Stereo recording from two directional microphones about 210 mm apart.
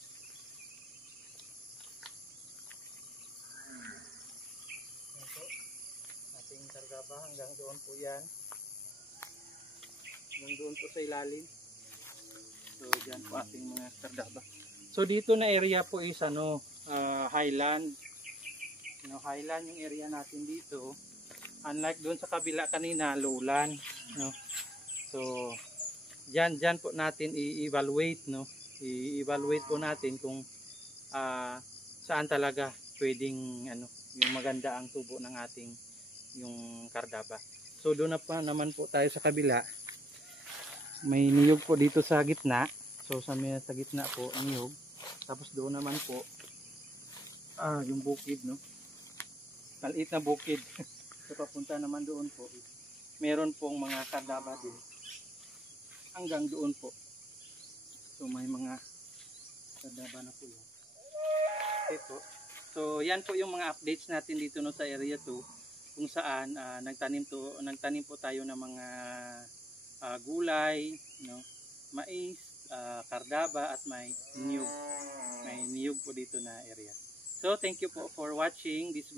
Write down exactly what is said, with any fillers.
Ating kargaba hanggang doon po yan. Hanggang doon po sa ilalim. So dyan po ating mga kargaba. So dito na area po is ano, uh, highland. You know, highland yung area natin dito. Unlike doon sa kabila kanina, lowland. No? So dyan, dyan po natin i-evaluate. No? I-evaluate po natin kung uh, saan talaga pwedeng ano, yung maganda ang tubo ng ating yung kardaba. So doon na pa naman po tayo sa kabila. May niyog po dito sa gitna. So sa, may, sa gitna po niyog. Tapos doon naman po ah, yung bukid, no? Maliit na bukid. So papunta naman doon po, meron pong mga kardaba din hanggang doon po. So may mga kardaba na po yan. Ito. So yan po yung mga updates natin dito no sa area two, kung saan uh, nagtanim to, nagtanim po tayo ng mga uh, gulay, no, mais, uh, kardaba at may niyog. May niyog po dito na area. So thank you po for watching this video.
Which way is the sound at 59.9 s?
Centre (ahead or behind).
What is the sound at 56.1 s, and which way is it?
Speech, 10° right (ahead or behind).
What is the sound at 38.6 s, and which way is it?
Speech, 50° right (ahead or behind).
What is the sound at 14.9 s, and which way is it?
Speech, 20° right (ahead or behind).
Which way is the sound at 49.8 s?
10° right (ahead or behind).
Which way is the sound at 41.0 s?
40° right (ahead or behind).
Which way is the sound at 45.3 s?
20° right (ahead or behind).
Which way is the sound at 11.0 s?
15° left (ahead or behind).